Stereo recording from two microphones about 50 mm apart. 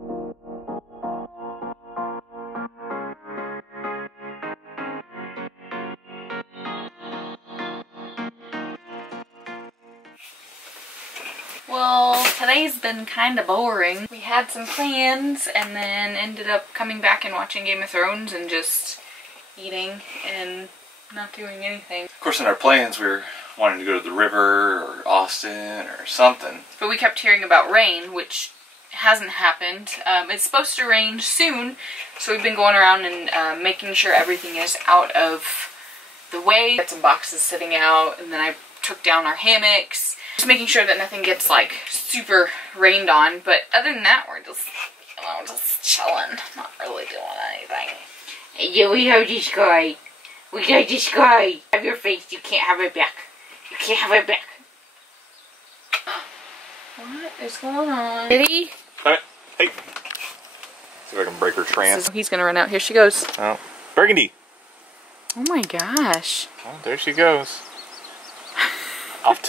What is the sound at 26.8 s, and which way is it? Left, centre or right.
Speech, centre.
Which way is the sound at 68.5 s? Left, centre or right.
Centre.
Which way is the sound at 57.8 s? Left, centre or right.
Centre.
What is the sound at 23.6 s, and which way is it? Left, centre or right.
Speech, centre.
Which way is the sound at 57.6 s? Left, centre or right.
Right.